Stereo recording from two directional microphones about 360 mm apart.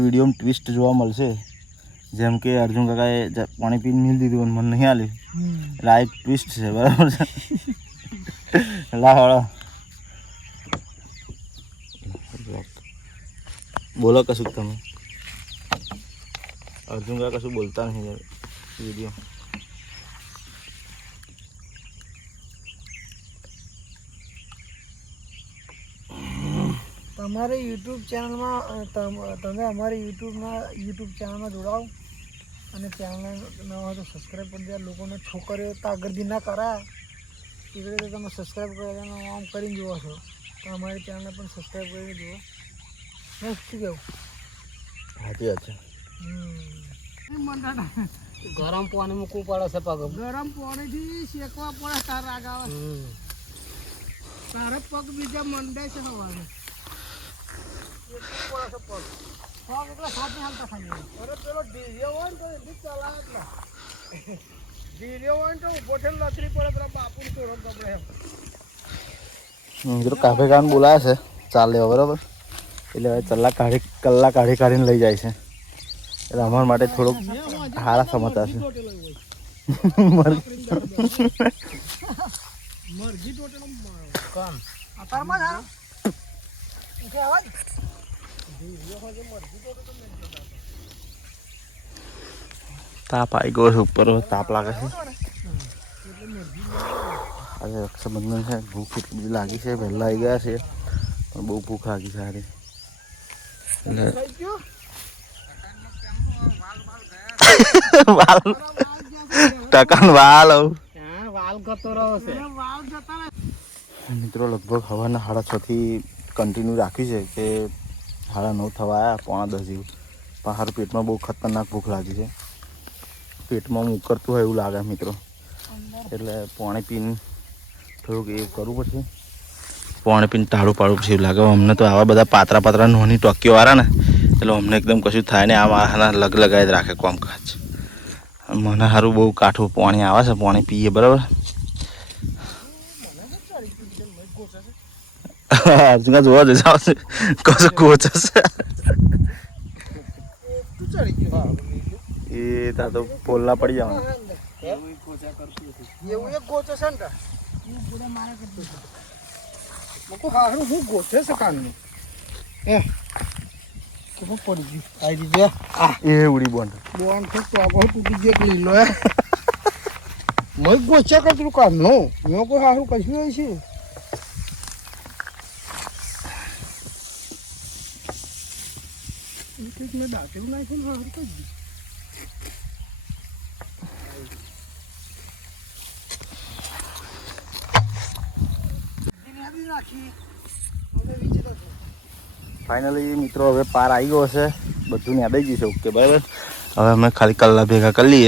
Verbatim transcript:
વિડીયોમાં ટ્વિસ્ટ જોવા મળશે, જેમ કે અર્જુન કાકાએ પાણી પીને મિલ દીધું અને મને નહીં આલ્યું, એટલે આ એક ટ્વિસ્ટ છે, બરાબર છે? લાવો બોલો કશું તમે. અર્જુન કાકા કશું બોલતા નહીં વિડીયો. તમારી યુટ્યુબ ચેનલમાં તમે અમારી યુટ્યુબમાં યુટ્યુબ ચેનલમાં જોડાઓ અને ચેનલ નવા હોય તો સબસ્ક્રાઈબ કરી દે. લોકોને છોકરીઓ તાગરદી ના કરા એટલે તો તમે સબસ્ક્રાઈબ કરીને આમ કરીને જુઓ છો, તો અમારી ચેનલને પણ સબસ્ક્રાઈબ કરીને જુઓ. મસ્ત કેવું સાચી વાત છે. ગરમ પાણી મૂકવું પડે છે, પગ ગરમ પાણીથી શેકવા પડે, તાર રાગ આવે તારે પગ બીજા મંડાય છે ને વાગે પેલો ડીરિયો હોય ને તો એથી ચલાવે એટલે ડીરિયો હોય ને તો ઉભો થઈને લથરી પડે, પેલા બાપુ ચોરો કપડે એમ. કાફે કાન બોલાવે છે ચાલે બરાબર, એટલે હવે કલાક કાઢી કલાક કાઢી કાઢીને લઈ જાય છે, એટલે અમારા માટે થોડુંક સારા સમાચાર છે. તાપ આવી ગયો છે, ઉપર તાપ લાગે છે. આજે રક્ષાબંધન છે, ભૂખ એટલી બધી લાગી છે, વહેલા આવી ગયા છે પણ બહુ ભૂખ લાગી સારી, એટલે વાલ ટકાન વાલ વાલ કરતો રહ્યો છે. મિત્રો લગભગ સવારના સાડા છ થી કન્ટિન્યુ રાખી છે કે સાડા નવ થવા આવ્યા, પોણા દસ જેવું, પણ સારું પેટમાં બહુ ખતરનાક ભૂખ લાગી છે, પેટમાં ઉકળતું હોય એવું લાગે મિત્રો, એટલે પાણી પીને થોડુંક એ કરવું પડશે, પાણી પીને ટાળું પાડવું પડશે એવું લાગે અમને. તો આવા બધા પાતળા પાતળા નોની ટોકીઓવાળા ને એટલે અમને એકદમ કશું થાય ને, આમાં લગ લગાવી જ રાખે કામકાજ. મને સારું બહુ કાઠું પાણી આવે છે, પાણી પીએ બરાબર. અર્જુન જોવા જશે આવશે કશું કોચશે એ તા તો પોલના પડી જવાનું એવું એક ગોચે છે ને મારે કરતું મકો હારું હું ગોચે છે કાનનું એ કેવો પડી ગયું આઈ દીજે આ એ ઉડી બોન્ડ બોન્ડ તો તો આ તૂટી ગયો લીલો એ મય ગોચે કરતું કાનનો મે કો હારું કશું હોય છે એક મે દાટેલું નાખ્યું હારું કરી દીધું ફાઇનલી મિત્રો હવે પાર આવી ગયો છે, બધું યાદ આવી ગયું છે. ઓકે બરાબર, હવે અમે ખાલી કલાક ભેગા કરી લઈએ.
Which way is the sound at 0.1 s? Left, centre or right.
Centre.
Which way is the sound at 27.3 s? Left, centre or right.
Centre.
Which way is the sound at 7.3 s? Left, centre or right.
Centre.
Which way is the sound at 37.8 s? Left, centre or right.
Centre.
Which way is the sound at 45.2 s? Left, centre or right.
Centre.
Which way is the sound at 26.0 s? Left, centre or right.
Centre.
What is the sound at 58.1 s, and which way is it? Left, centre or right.
Speech, centre.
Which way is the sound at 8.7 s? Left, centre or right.
Centre.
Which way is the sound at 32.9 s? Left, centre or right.
Centre.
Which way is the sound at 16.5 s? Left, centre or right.
Centre.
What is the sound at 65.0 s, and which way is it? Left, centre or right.
Speech, right.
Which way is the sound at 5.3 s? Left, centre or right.
Right.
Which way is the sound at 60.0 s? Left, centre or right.
Centre.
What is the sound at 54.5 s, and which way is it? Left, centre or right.
Speech, right.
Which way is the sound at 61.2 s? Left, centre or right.
Centre.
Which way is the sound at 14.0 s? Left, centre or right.
Centre.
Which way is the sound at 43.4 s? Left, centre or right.
Centre.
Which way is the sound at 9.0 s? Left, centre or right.
Centre.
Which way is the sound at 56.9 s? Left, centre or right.
Centre.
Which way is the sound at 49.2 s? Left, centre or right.
Centre.